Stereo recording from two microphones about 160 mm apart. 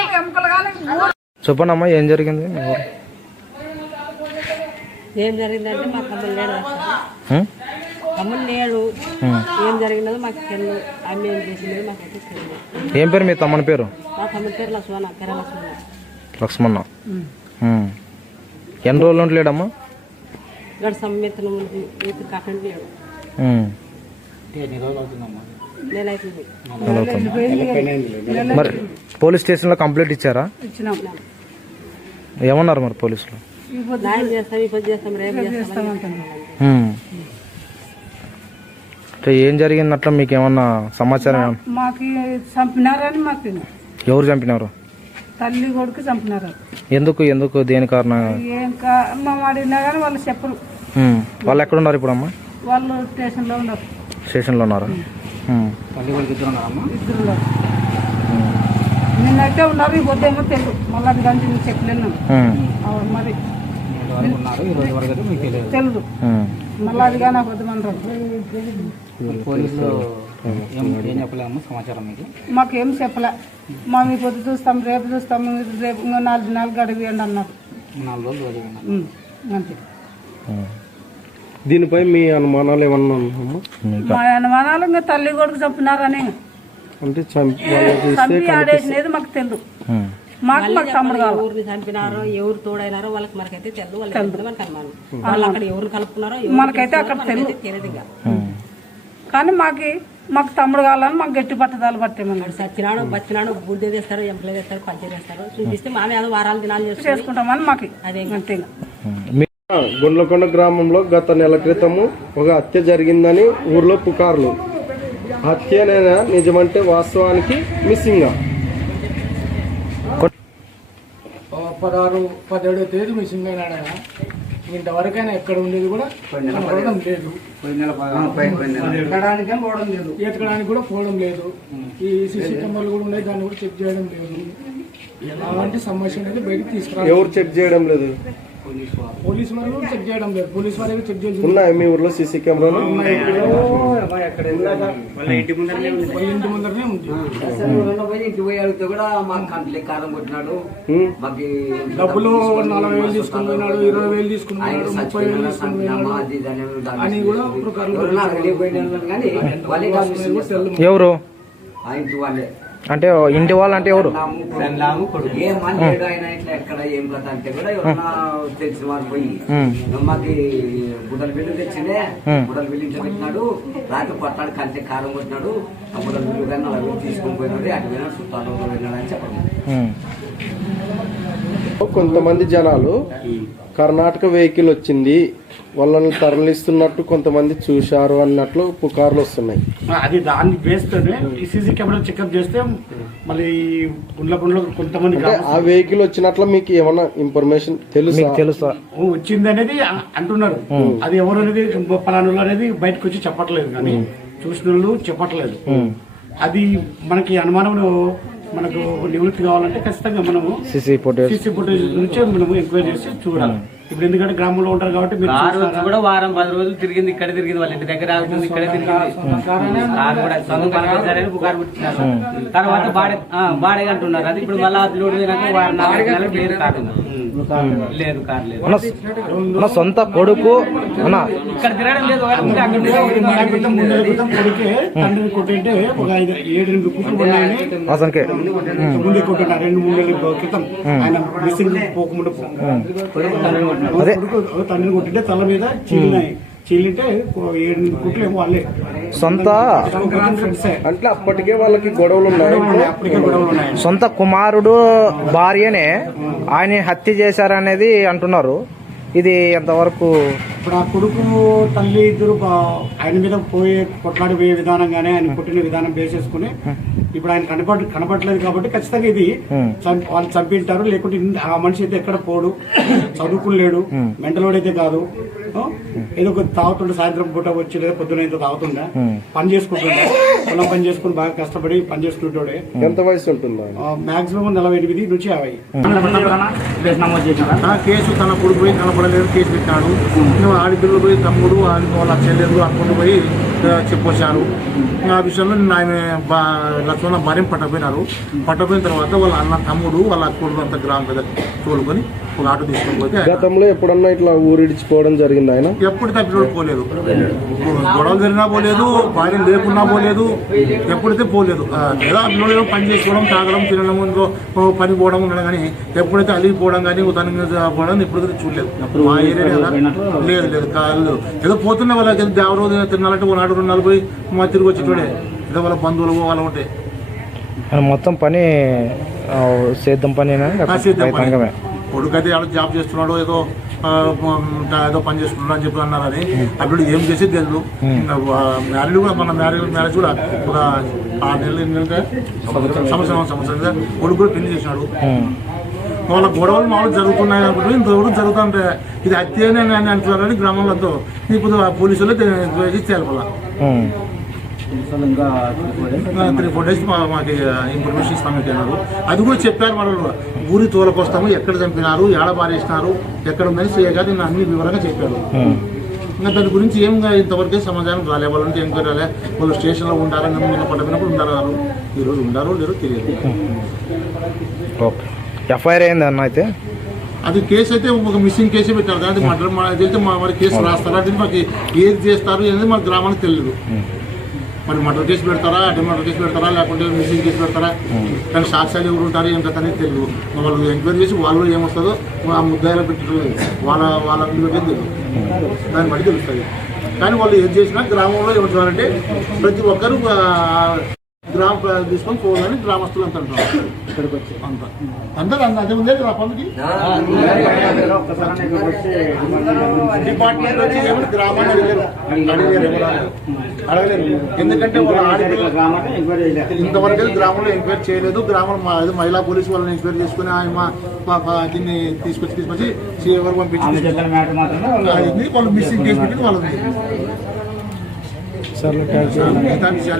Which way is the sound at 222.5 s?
10° right (ahead or behind).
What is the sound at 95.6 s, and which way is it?
A woman's voice, 30° right (ahead or behind).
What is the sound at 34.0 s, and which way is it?
Speech, 40° right (ahead or behind).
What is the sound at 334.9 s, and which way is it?
A man's voice, 10° left (ahead or behind).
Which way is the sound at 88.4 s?
Centre (ahead or behind).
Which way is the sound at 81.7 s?
55° left (ahead or behind).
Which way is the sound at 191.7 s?
15° right (ahead or behind).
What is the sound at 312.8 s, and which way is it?
A man's voice, 50° left (ahead or behind).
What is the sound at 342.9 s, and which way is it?
A man's voice, 5° left (ahead or behind).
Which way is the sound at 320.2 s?
15° left (ahead or behind).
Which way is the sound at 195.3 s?
50° left (ahead or behind).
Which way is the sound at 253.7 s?
25° right (ahead or behind).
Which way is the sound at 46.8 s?
10° right (ahead or behind).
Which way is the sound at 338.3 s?
5° left (ahead or behind).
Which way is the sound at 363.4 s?
10° left (ahead or behind).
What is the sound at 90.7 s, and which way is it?
A man's voice, centre (ahead or behind).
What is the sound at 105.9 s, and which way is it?
A woman's voice, 30° right (ahead or behind).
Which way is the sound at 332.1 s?
10° left (ahead or behind).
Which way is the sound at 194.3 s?
10° right (ahead or behind).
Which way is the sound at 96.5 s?
5° right (ahead or behind).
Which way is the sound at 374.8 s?
Centre (ahead or behind).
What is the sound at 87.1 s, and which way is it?
A man's voice, 65° left (ahead or behind).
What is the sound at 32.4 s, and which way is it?
Speech, 10° right (ahead or behind).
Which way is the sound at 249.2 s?
20° right (ahead or behind).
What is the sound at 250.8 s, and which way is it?
A man's voice, 40° left (ahead or behind).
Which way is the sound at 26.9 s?
5° right (ahead or behind).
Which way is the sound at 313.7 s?
10° left (ahead or behind).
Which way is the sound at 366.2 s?
5° left (ahead or behind).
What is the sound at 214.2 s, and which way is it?
A man's voice, 20° right (ahead or behind).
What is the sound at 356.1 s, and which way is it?
A man's voice, 10° left (ahead or behind).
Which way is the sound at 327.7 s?
Centre (ahead or behind).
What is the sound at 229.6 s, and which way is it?
A man's voice, 5° right (ahead or behind).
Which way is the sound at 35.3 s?
5° right (ahead or behind).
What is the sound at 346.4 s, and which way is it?
A man's voice, 10° left (ahead or behind).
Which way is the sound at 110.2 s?
55° left (ahead or behind).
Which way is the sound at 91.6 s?
25° right (ahead or behind).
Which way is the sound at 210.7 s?
5° right (ahead or behind).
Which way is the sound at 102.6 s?
35° right (ahead or behind).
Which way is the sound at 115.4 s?
50° left (ahead or behind).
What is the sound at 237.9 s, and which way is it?
A man's voice, 15° right (ahead or behind).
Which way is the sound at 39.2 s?
10° right (ahead or behind).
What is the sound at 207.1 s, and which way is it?
A man's voice, 15° right (ahead or behind).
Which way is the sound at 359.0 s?
10° left (ahead or behind).